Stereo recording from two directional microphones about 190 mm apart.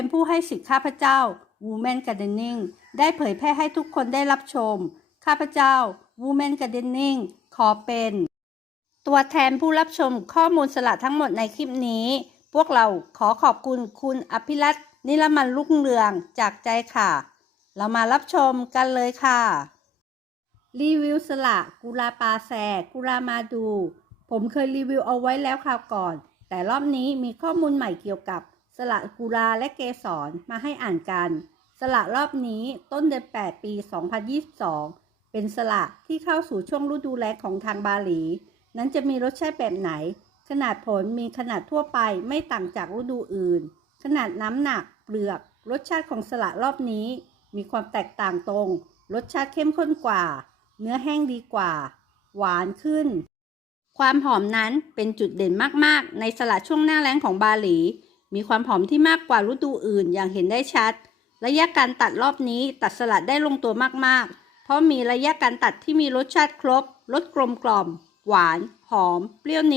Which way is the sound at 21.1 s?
30° right (ahead or behind).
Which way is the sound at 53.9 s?
Centre (ahead or behind).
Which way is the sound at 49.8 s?
25° right (ahead or behind).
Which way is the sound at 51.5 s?
20° right (ahead or behind).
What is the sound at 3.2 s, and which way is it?
A woman's voice, centre (ahead or behind).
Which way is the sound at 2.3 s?
30° right (ahead or behind).